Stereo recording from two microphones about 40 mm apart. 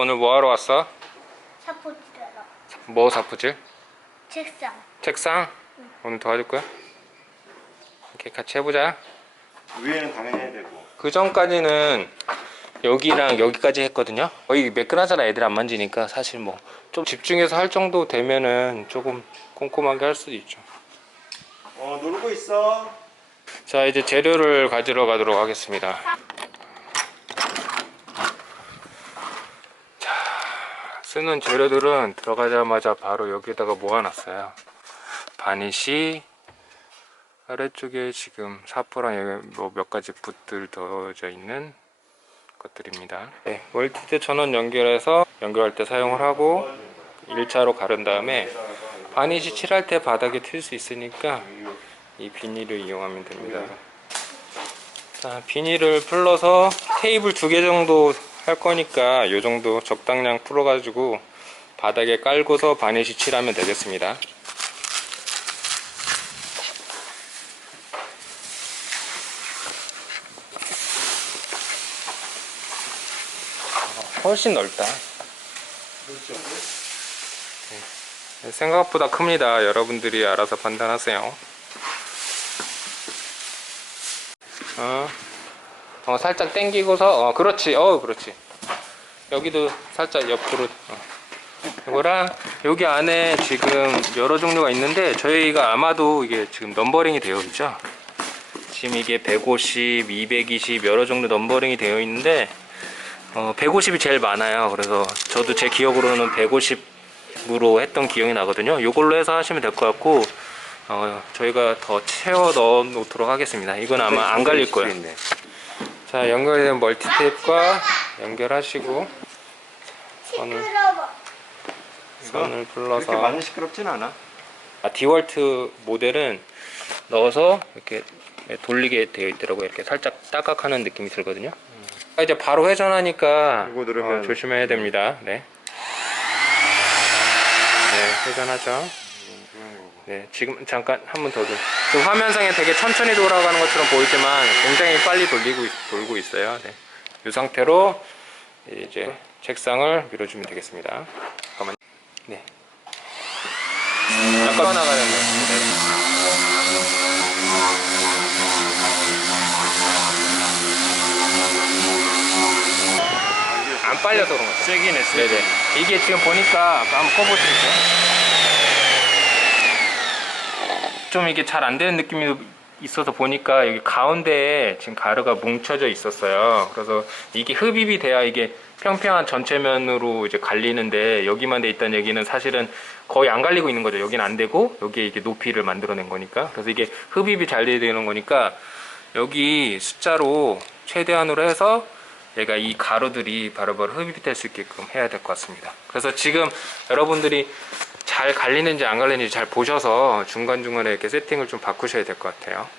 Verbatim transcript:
오늘 뭐하러 왔어? 사포질하러. 뭐 사포질? 책상. 책상? 응. 오늘 도와줄 거야? 이렇게 같이 해보자. 위에는 당연히 해야 되고. 그 전까지는 여기랑 여기까지 했거든요. 거의 매끈하잖아. 애들 안 만지니까. 사실 뭐 좀 집중해서 할 정도 되면은 조금 꼼꼼하게 할 수도 있죠. 어, 놀고 있어. 자, 이제 재료를 가지러 가도록 하겠습니다. 자, 쓰는 재료들은 들어가자마자 바로 여기다가 모아놨어요. 바니쉬, 아래쪽에 지금 사포랑 여기 뭐 몇 가지 붓들 넣어져 있는 것들입니다. 네, 멀티대 전원 연결해서 연결할 때 사용을 하고 일 차로 가른 다음에 바니쉬 칠할 때 바닥에 튈 수 있으니까 이 비닐을 이용하면 됩니다. 자, 비닐을 풀러서 테이블 두 개 정도 할 거니까 이 정도 적당량 풀어 가지고 바닥에 깔고서 바니쉬 칠하면 되겠습니다. 훨씬 넓다. 네, 생각보다 큽니다. 여러분들이 알아서 판단하세요. 어, 어 살짝 당기고서, 어, 그렇지, 어, 그렇지. 여기도 살짝 옆으로. 어. 이거랑 여기 안에 지금 여러 종류가 있는데 저희가 아마도 이게 지금 넘버링이 되어 있죠. 지금 이게 백오십, 이백이십 여러 종류 넘버링이 되어 있는데. 어, 백오십이 제일 많아요. 그래서 저도 제 기억으로는 백오십으로 했던 기억이 나거든요. 요걸로 해서 하시면 될 것 같고, 어, 저희가 더 채워 넣어 놓도록 하겠습니다. 이건 아마 안 갈릴 거예요. 자, 연결된 멀티테이프과 연결하시고 선을 선을 불러서 그렇게 많이 시끄럽진 않아. 아, 디월트 모델은 넣어서 이렇게 돌리게 되어 있더라고요. 이렇게 살짝 따각하는 느낌이 들거든요. 이제 바로 회전하니까 어, 조심해야 됩니다. 네. 네, 회전하죠. 네, 지금 잠깐 한 번 더 좀. 지금 화면상에 되게 천천히 돌아가는 것처럼 보이지만 굉장히 빨리 돌리고 돌고 있어요. 네. 이 상태로 이제 책상을 밀어주면 되겠습니다. 잠깐만. 네. 약간 나가야 돼요. 안 빨려서 그런 것 같아요. 세긴 했어요. 네네. 이게 지금 보니까 한번 꺼보시겠어요? 좀 이게 잘 안 되는 느낌이 있어서 보니까 여기 가운데에 지금 가루가 뭉쳐져 있었어요. 그래서 이게 흡입이 돼야 이게 평평한 전체면으로 이제 갈리는데 여기만 돼 있다는 얘기는 사실은 거의 안 갈리고 있는 거죠. 여기는 안 되고 여기에 이게 높이를 만들어낸 거니까. 그래서 이게 흡입이 잘 돼야 되는 거니까 여기 숫자로 최대한으로 해서 얘가 이 가루들이 바로바로 흡입이 될 수 있게끔 해야 될 것 같습니다. 그래서 지금 여러분들이 잘 갈리는지 안 갈리는지 잘 보셔서 중간중간에 이렇게 세팅을 좀 바꾸셔야 될 것 같아요.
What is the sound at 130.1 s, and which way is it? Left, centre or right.
Speech, right.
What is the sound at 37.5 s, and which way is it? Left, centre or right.
Speech, centre.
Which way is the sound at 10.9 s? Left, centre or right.
Centre.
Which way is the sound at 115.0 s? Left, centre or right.
Centre.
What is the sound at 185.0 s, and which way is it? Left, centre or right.
A man's voice, left.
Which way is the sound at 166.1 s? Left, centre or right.
Centre.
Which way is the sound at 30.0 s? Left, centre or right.
Centre.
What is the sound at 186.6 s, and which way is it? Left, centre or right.
Speech, left.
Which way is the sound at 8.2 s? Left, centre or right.
Centre.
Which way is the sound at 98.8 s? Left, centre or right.
Centre.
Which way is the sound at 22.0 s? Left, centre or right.
Right.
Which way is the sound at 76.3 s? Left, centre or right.
Centre.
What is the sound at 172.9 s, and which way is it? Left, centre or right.
Speech, centre.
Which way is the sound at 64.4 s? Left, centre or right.
Centre.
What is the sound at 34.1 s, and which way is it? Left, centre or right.
Speech, centre.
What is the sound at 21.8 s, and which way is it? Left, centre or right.
Speech, centre.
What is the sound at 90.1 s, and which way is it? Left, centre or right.
Speech, centre.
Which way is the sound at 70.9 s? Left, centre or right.
Right.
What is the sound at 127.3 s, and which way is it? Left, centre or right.
Speech, centre.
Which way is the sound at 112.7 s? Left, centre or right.
Centre.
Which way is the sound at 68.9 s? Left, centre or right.
Centre.